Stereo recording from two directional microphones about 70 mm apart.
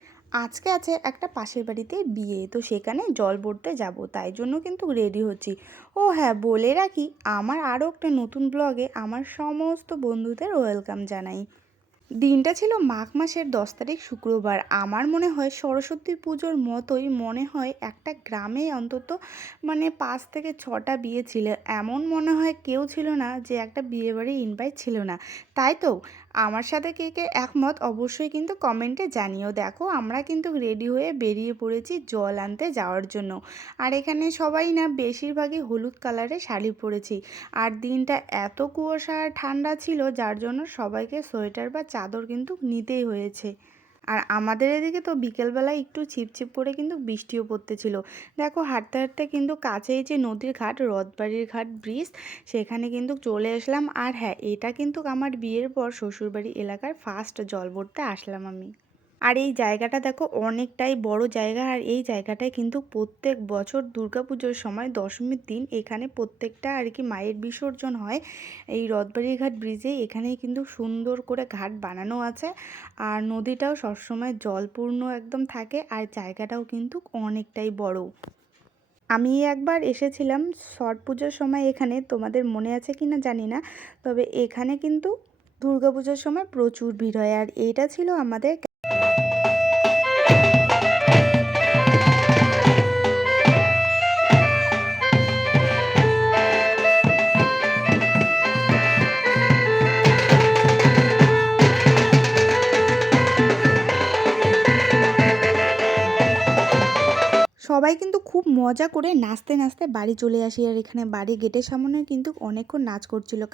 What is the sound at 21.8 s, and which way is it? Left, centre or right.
Speech, centre.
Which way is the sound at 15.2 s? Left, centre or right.
Right.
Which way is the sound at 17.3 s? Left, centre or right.
Right.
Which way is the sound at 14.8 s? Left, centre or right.
Right.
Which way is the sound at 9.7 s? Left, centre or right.
Right.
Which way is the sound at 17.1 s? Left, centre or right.
Right.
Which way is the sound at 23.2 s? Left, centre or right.
Right.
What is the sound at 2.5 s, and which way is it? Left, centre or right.
A woman's voice, right.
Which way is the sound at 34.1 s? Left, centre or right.
Right.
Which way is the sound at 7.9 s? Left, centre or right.
Right.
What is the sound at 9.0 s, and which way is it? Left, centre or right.
Speech, centre.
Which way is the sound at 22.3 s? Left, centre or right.
Right.